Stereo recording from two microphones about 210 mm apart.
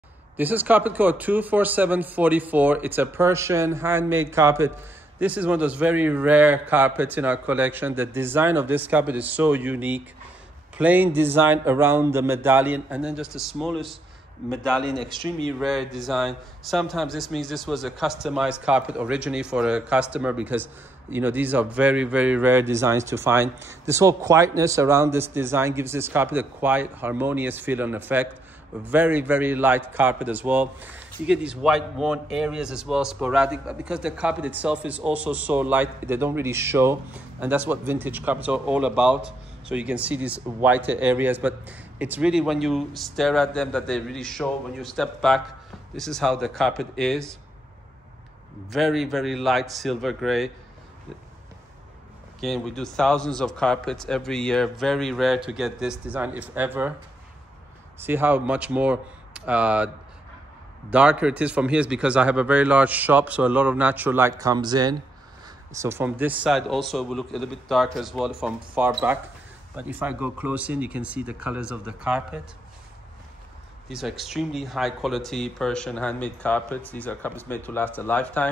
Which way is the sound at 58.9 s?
5° right (ahead or behind).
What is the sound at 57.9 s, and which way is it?
Speech, 10° right (ahead or behind).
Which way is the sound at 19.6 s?
5° right (ahead or behind).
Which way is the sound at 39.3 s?
5° right (ahead or behind).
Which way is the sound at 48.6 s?
Centre (ahead or behind).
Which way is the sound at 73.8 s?
Centre (ahead or behind).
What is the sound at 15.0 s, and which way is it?
Speech, 20° right (ahead or behind).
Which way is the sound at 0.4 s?
10° right (ahead or behind).